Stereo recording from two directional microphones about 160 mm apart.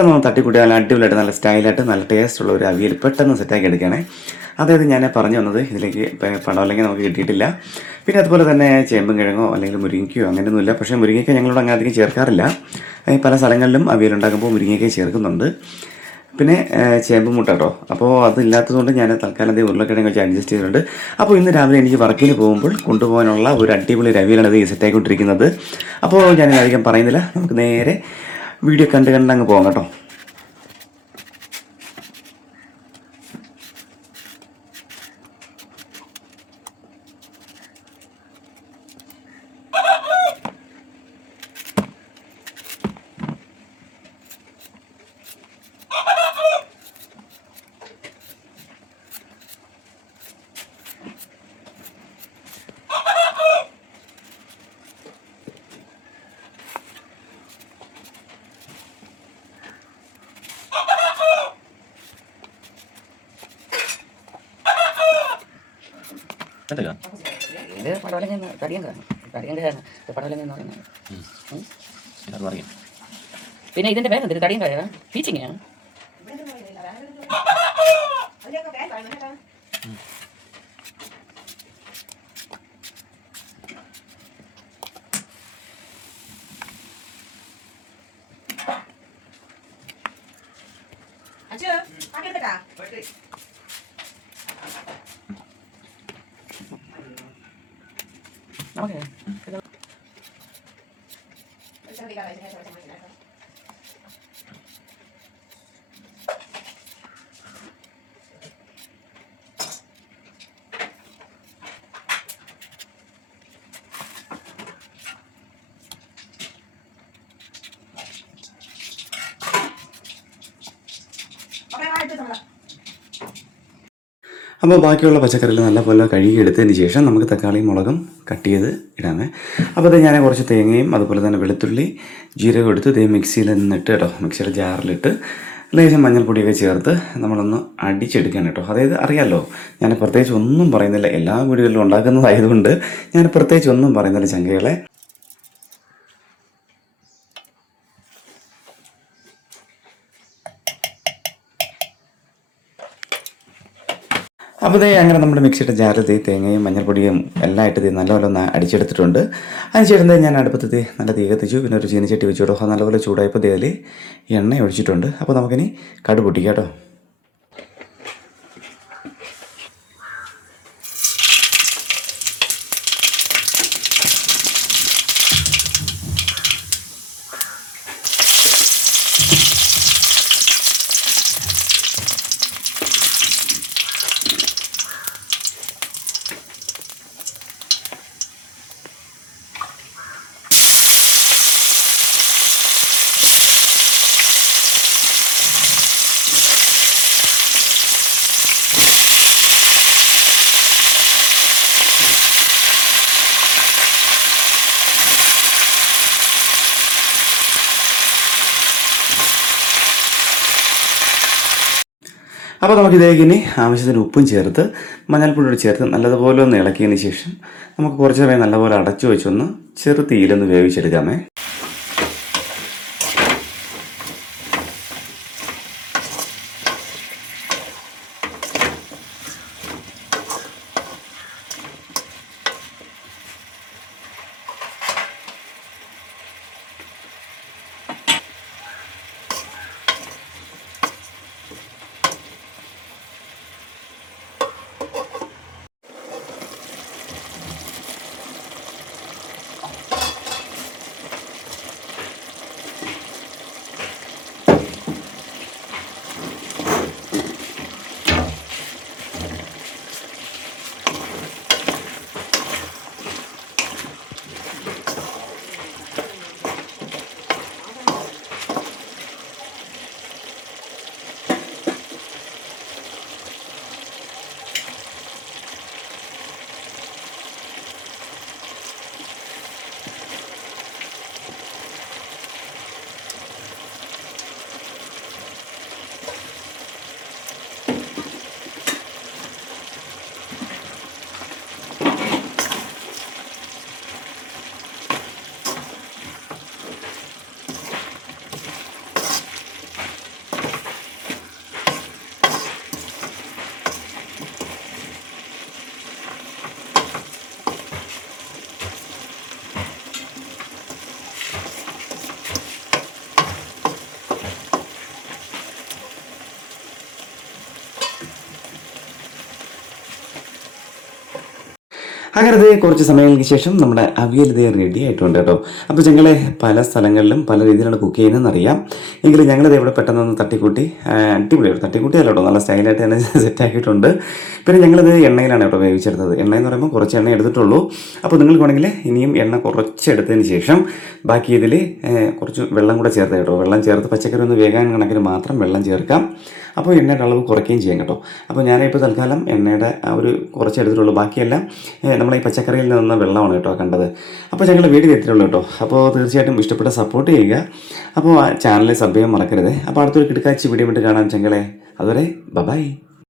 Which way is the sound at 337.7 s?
10° left (ahead or behind).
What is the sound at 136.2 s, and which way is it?
Speech, 10° left (ahead or behind).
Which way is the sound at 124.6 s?
25° left (ahead or behind).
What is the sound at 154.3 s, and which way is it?
Speech, 30° left (ahead or behind).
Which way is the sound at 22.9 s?
5° left (ahead or behind).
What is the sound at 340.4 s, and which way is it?
Speech, 10° left (ahead or behind).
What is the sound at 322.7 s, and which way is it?
Speech, 30° left (ahead or behind).